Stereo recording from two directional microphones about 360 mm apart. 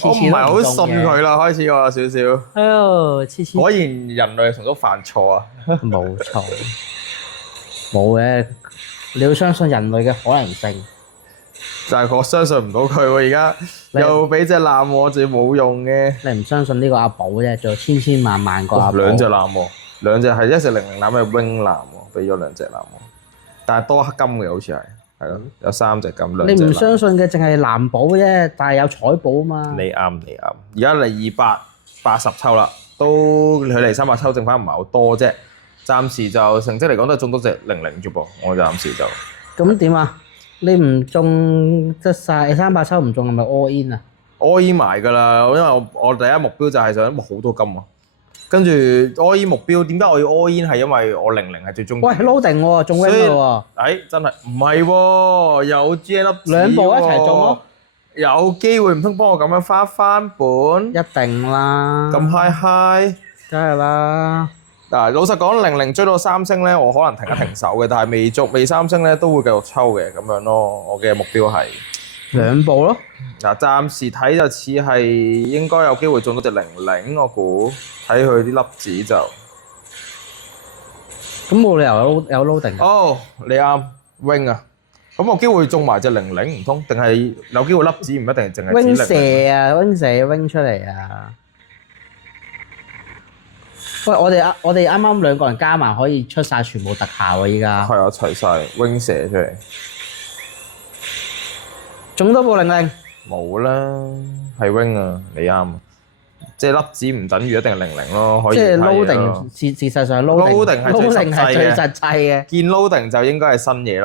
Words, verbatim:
我唔係好信佢啦，開始我有少少。哎呦，次次果然人類成日都犯錯啊！冇錯，冇嘅，你要相信人類嘅可能性。就係我相信唔到佢喎，而家又俾隻爛喎，仲要冇用嘅。你唔相信呢個阿寶啫，仲有千千萬萬個阿寶。兩隻爛喎，兩隻係一隻零零藍，一隻 wing 藍喎，俾咗兩隻藍喎，但係多金嘅好似係。係咯，有三隻咁兩隻。你唔相信嘅淨係藍寶啫，但係有彩寶啊嘛。你啱，你啱。而家嚟二百八十抽啦，都距離三百抽剩翻唔係好多啫。暫時就成績嚟講都係中多隻零零啫噃，我暫時就。咁點啊？你唔中即曬三百抽唔中係咪 all in 啊 ？all in 埋㗎啦，因為我我第一目標就係想好多金啊。跟住 all in 目標，點解我要 all in 係因為我零零係最中意。喂 loading 喎，中 win 喎。誒真係唔係喎，有 G N 粒子喎。兩部一齊中咯。有機會唔通幫我咁樣翻翻本？一定啦。咁 high high，梗係啦。嗱，老實講，零零追到三星咧，我可能停一停手嘅，但係未捉未三星咧，都會繼續抽嘅咁樣咯。我嘅目標係兩部咯。嗱，暫時睇就似係應該有機會中到隻零零，我估睇佢啲粒子就咁冇理由有有 loading。哦，你啱 wing 啊，咁有機會中埋隻零零唔通？定係有機會粒子唔一定係淨係 wing 射啊 ，wing 射 wing 出嚟啊！喂，我哋啱我哋啱啱兩個人加埋可以出曬全部特效喎，依家係啊，齊曬 wing 射出嚟，中多部零零冇啦，係 wing 啊，你啱，即係粒子唔等於一定係零零咯，可以睇咯。即係 loading，事事實上係 loading，loading係最實際嘅，見 loading 就應該係新嘢咯。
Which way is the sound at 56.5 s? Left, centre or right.
Left.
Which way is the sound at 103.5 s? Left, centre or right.
Right.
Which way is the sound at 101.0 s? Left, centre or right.
Centre.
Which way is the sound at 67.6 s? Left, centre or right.
Right.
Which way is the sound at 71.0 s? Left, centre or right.
Right.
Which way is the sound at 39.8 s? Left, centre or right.
Left.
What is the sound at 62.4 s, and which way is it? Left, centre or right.
Speech, right.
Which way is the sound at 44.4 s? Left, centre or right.
Right.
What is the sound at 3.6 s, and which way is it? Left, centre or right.
Speech, right.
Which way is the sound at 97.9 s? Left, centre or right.
Right.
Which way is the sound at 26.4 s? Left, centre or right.
Left.